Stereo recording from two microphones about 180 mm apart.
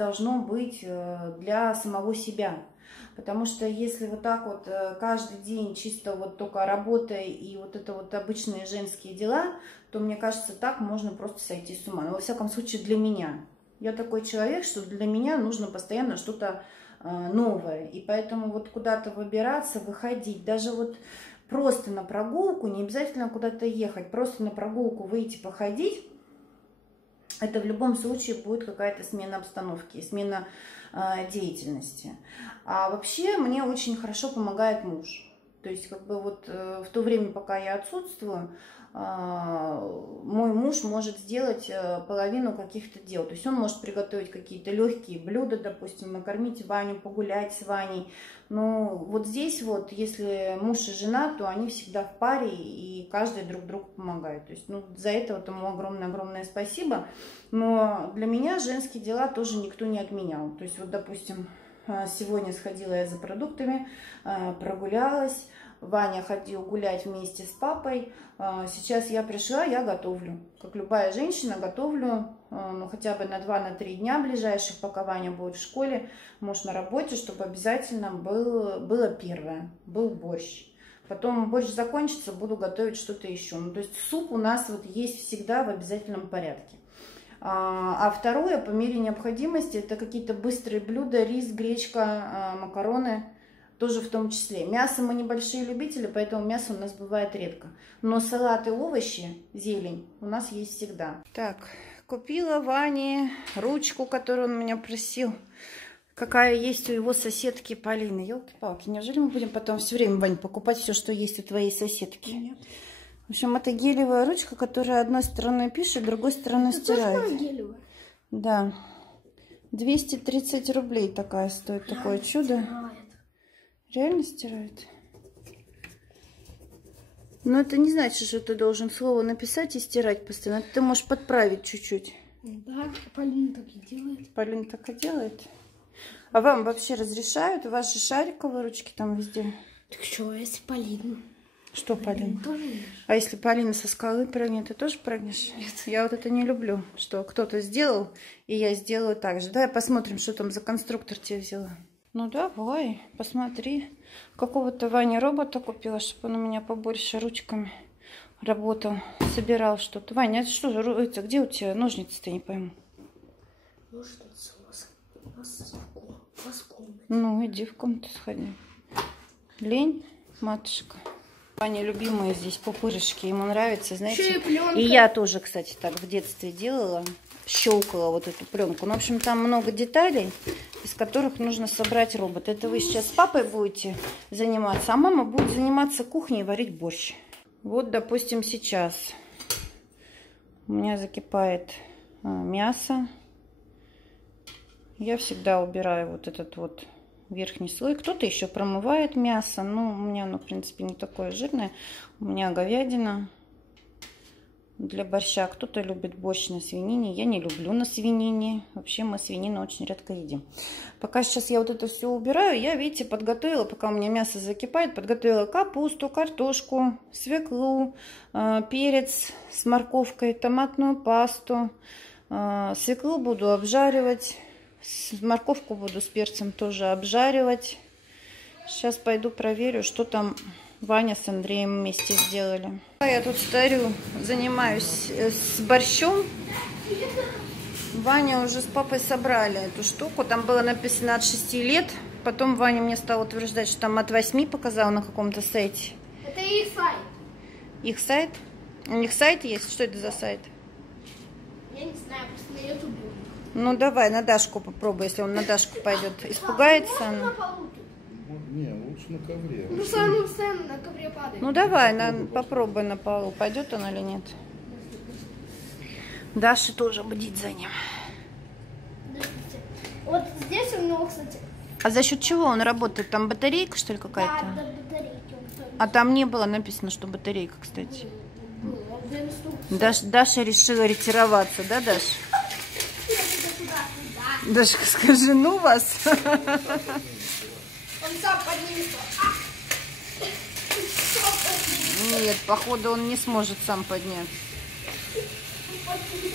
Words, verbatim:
должно быть для самого себя. Потому что если вот так вот каждый день чисто вот только работа и вот это вот обычные женские дела, то, мне кажется, так можно просто сойти с ума. Но, во всяком случае, для меня. Я такой человек, что для меня нужно постоянно что-то новое. И поэтому вот куда-то выбираться, выходить, даже вот просто на прогулку, не обязательно куда-то ехать, просто на прогулку выйти, походить, это в любом случае будет какая-то смена обстановки, смена э, деятельности. А вообще мне очень хорошо помогает муж. То есть как бы вот э, в то время, пока я отсутствую, э, мой муж может сделать э, половину каких-то дел. То есть он может приготовить какие-то легкие блюда, допустим, накормить Ваню, погулять с Ваней. Но вот здесь вот, если муж и жена, то они всегда в паре, и каждый друг другу помогает. То есть, ну, за это вот ему огромное-огромное спасибо. Но для меня женские дела тоже никто не отменял. То есть, вот, допустим, сегодня сходила я за продуктами, прогулялась, Ваня ходил гулять вместе с папой. Сейчас я пришла, я готовлю. Как любая женщина, готовлю, ну, хотя бы на два-три дня ближайших, пока Ваня будет в школе, муж на работе, чтобы обязательно был, было первое, был борщ. Потом борщ закончится, буду готовить что-то еще. Ну, то есть суп у нас вот есть всегда в обязательном порядке. А второе, по мере необходимости, это какие-то быстрые блюда, рис, гречка, макароны, тоже в том числе. Мясо мы небольшие любители, поэтому мясо у нас бывает редко. Но салаты, овощи, зелень у нас есть всегда. Так, купила Ване ручку, которую он меня просил. Какая есть у его соседки Полины. Ёлки-палки, неужели мы будем потом все время, Вань, покупать все, что есть у твоей соседки? Нет. В общем, это гелевая ручка, которая одной стороной пишет, другой стороной стирает. Гелевая? Да. двести тридцать рублей такая стоит, реально такое чудо. Стирает. Реально стирает? Но это не значит, что ты должен слово написать и стирать постоянно. Ты можешь подправить чуть-чуть. Да, Полина так и делает. Полина так и делает? А вам вообще разрешают? У вас же шариковые ручки там везде. Так что, если Полина? Что Полина? Полина? А если Полина со скалы прыгнет, ты тоже прыгнешь? Нет. Я вот это не люблю, что кто-то сделал, и я сделаю так же. Давай посмотрим, что там за конструктор тебе взяла. Ну давай, посмотри. Какого-то Ваня робота купила, чтобы он у меня побольше ручками работал, собирал что-то. Ваня, это что же, это, где у тебя ножницы-то, не пойму? Ножницы у вас, у вас, у вас в комнате. Ну, иди в комнату сходи. Лень, матушка. Ваня любимые здесь пупырышки, ему нравится, знаете. И я тоже, кстати, так в детстве делала. Щелкала вот эту пленку. Ну, в общем, там много деталей, из которых нужно собрать робот. Это вы сейчас с папой будете заниматься, а мама будет заниматься кухней и варить борщ. Вот, допустим, сейчас у меня закипает мясо. Я всегда убираю вот этот вот верхний слой. Кто-то еще промывает мясо. Ну, у меня оно, в принципе, не такое жирное. У меня говядина для борща. Кто-то любит борщ на свинине. Я не люблю на свинине. Вообще мы свинину очень редко едим. Пока сейчас я вот это все убираю, я, видите, подготовила, пока у меня мясо закипает, подготовила капусту, картошку, свеклу, э, перец с морковкой, томатную пасту. Э, свеклу буду обжаривать. Морковку буду с перцем тоже обжаривать. Сейчас пойду проверю, что там Ваня с Андреем вместе сделали. Я тут стою, занимаюсь с борщом. Ваня уже с папой собрали эту штуку. Там было написано от шести лет. Потом Ваня мне стал утверждать, что там от восьми показал на каком-то сайте. Это их сайт. Их сайт? У них сайт есть? Что это за сайт? Я не знаю, просто на ютубе. Ну давай, на Дашку попробуй, если он на Дашку пойдет. Испугается она? Не, лучше на ковре. Ну сам, сам на ковре падает. Ну давай, на, попробуй на полу. Пойдет она или нет? Даша тоже будет за ним. Вот здесь у него, кстати. А за счет чего он работает? Там батарейка, что ли, какая-то? Да, батарейки. А там не было написано, что батарейка, кстати. Даша, Даша решила ретироваться, да, Даша? Дашка, скажи, ну вас. Он сам поднимется. Нет, походу он не сможет сам подняться.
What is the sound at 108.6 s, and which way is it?
Speech, 35° left (ahead or behind).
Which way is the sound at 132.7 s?
45° left (ahead or behind).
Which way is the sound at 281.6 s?
Centre (ahead or behind).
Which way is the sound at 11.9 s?
5° left (ahead or behind).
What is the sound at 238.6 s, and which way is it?
A woman's voice, 5° left (ahead or behind).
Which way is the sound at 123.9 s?
15° left (ahead or behind).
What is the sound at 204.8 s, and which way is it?
Speech, 10° left (ahead or behind).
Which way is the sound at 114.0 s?
20° left (ahead or behind).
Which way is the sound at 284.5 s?
25° left (ahead or behind).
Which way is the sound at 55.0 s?
5° left (ahead or behind).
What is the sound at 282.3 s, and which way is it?
Bird, centre (ahead or behind).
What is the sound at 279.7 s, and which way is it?
A woman's voice, 5° left (ahead or behind).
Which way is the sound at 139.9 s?
45° left (ahead or behind).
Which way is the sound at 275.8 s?
Centre (ahead or behind).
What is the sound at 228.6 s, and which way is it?
A woman's voice, 5° left (ahead or behind).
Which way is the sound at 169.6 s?
5° left (ahead or behind).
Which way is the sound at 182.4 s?
10° left (ahead or behind).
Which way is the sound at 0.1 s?
10° left (ahead or behind).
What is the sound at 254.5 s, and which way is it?
A woman's voice, 5° left (ahead or behind).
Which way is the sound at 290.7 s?
Centre (ahead or behind).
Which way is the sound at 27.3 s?
10° left (ahead or behind).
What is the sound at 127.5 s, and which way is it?
A woman's voice, 15° left (ahead or behind).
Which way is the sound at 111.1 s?
20° left (ahead or behind).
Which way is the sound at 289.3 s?
Centre (ahead or behind).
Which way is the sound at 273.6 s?
Centre (ahead or behind).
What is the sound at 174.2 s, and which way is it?
Speech, 70° left (ahead or behind).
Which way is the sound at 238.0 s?
20° left (ahead or behind).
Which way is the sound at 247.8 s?
5° left (ahead or behind).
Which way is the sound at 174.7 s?
5° left (ahead or behind).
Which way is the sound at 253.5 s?
5° left (ahead or behind).